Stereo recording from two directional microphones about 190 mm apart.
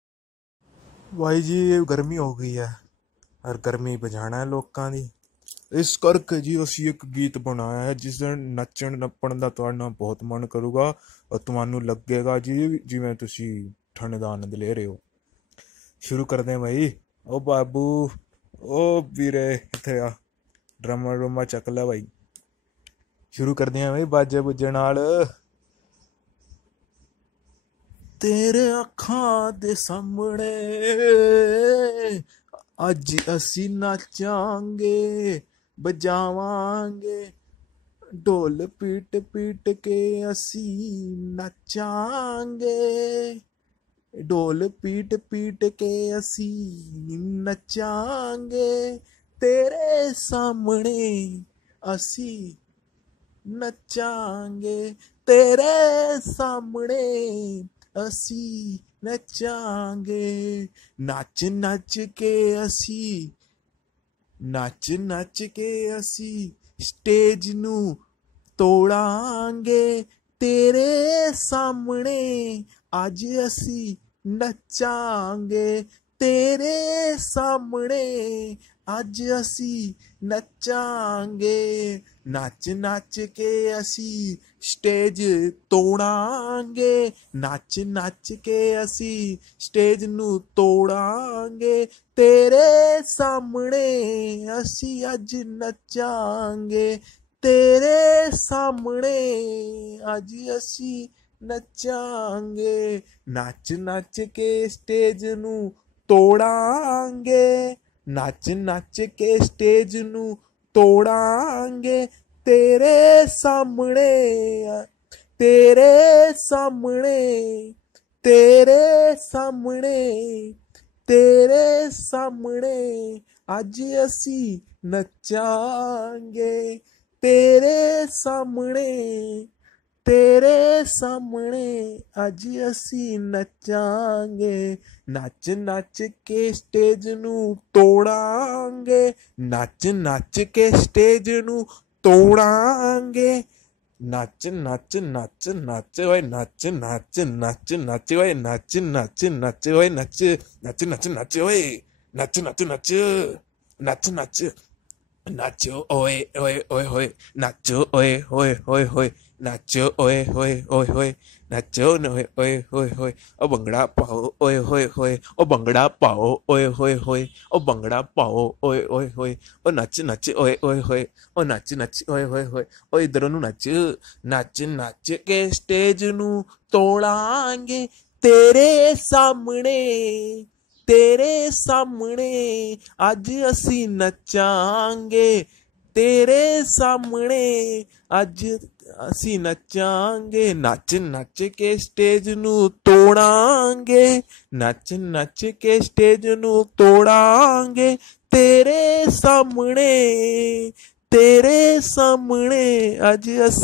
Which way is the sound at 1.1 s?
20° left (ahead or behind).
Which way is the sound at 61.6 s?
30° left (ahead or behind).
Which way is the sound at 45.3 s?
25° left (ahead or behind).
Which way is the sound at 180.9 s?
40° left (ahead or behind).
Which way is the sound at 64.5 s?
25° left (ahead or behind).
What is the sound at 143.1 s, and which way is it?
Speech, 40° left (ahead or behind).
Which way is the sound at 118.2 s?
40° left (ahead or behind).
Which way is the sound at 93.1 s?
15° left (ahead or behind).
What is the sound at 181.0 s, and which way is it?
Speech, 35° left (ahead or behind).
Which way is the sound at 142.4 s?
40° left (ahead or behind).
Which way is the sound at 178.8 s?
30° left (ahead or behind).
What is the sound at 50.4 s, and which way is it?
Speech, 40° left (ahead or behind).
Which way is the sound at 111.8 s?
25° left (ahead or behind).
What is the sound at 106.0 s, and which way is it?
Music, 35° left (ahead or behind).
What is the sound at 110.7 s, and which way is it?
Music, 35° left (ahead or behind).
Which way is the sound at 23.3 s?
30° left (ahead or behind).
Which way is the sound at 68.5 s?
35° left (ahead or behind).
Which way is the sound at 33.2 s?
25° left (ahead or behind).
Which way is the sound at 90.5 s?
40° left (ahead or behind).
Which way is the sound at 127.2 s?
35° left (ahead or behind).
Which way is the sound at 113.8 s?
25° left (ahead or behind).